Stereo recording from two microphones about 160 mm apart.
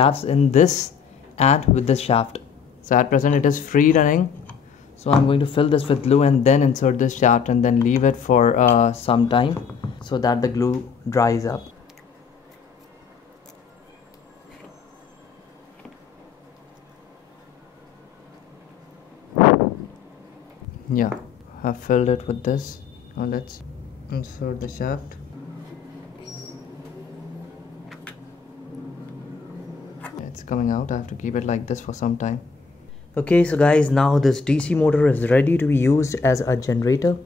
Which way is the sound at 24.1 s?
65° left (ahead or behind).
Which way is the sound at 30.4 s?
55° left (ahead or behind).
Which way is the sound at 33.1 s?
10° left (ahead or behind).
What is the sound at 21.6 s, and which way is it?
Speech, 50° left (ahead or behind).